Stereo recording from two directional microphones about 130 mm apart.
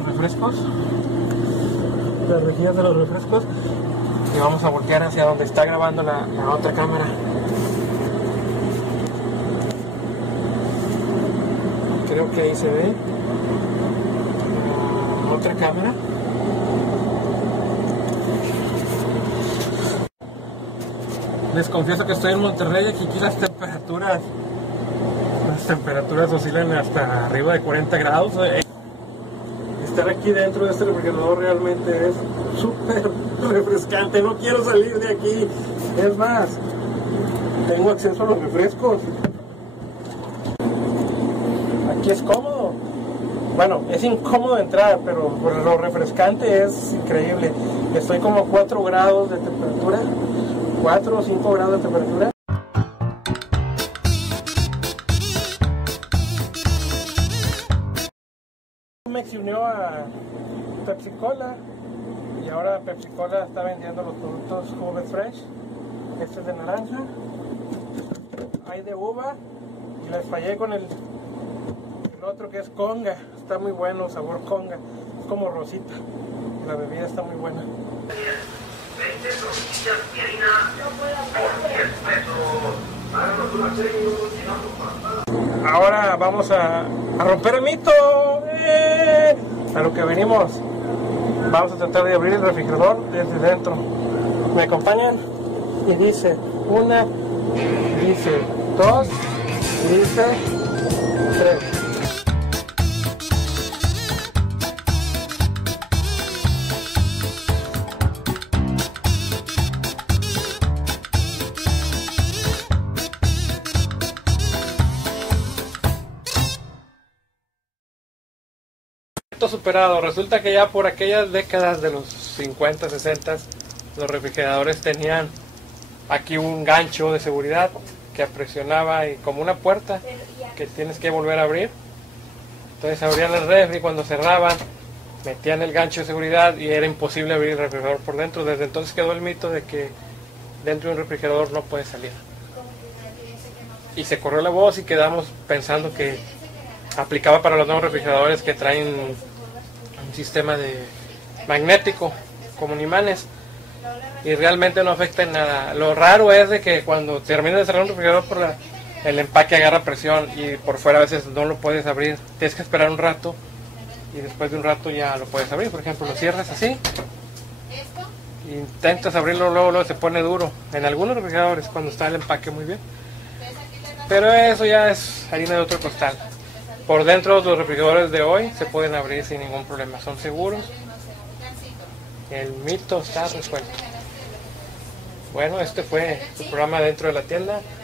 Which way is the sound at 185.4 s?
5° right (ahead or behind).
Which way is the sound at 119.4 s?
5° right (ahead or behind).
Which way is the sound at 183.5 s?
15° right (ahead or behind).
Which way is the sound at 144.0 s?
15° right (ahead or behind).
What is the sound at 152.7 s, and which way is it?
A man's voice, 10° right (ahead or behind).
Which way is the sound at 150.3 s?
10° right (ahead or behind).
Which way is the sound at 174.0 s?
10° right (ahead or behind).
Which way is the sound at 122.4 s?
10° right (ahead or behind).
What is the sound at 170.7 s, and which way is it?
Speech, 15° right (ahead or behind).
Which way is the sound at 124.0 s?
Centre (ahead or behind).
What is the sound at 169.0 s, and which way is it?
Speech, centre (ahead or behind).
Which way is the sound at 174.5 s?
Centre (ahead or behind).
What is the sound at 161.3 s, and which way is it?
Speech, 5° right (ahead or behind).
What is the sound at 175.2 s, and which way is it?
Speech, 10° right (ahead or behind).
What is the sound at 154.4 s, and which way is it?
A man's voice, 10° right (ahead or behind).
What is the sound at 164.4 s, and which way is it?
Speech, 15° right (ahead or behind).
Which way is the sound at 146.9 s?
10° right (ahead or behind).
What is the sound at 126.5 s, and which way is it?
Speech, centre (ahead or behind).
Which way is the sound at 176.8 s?
10° right (ahead or behind).